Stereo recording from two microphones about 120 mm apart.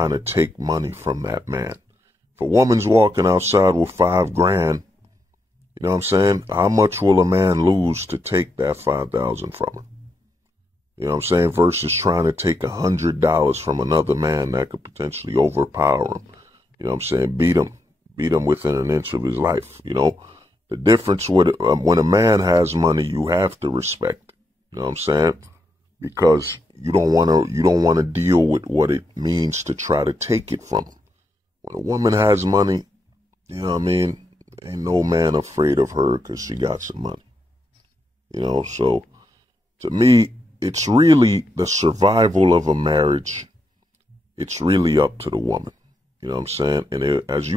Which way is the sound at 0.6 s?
30° right (ahead or behind).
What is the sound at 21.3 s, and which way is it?
Speech, 35° right (ahead or behind).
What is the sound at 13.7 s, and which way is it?
Speech, 35° right (ahead or behind).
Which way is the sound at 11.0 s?
25° right (ahead or behind).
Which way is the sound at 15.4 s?
20° right (ahead or behind).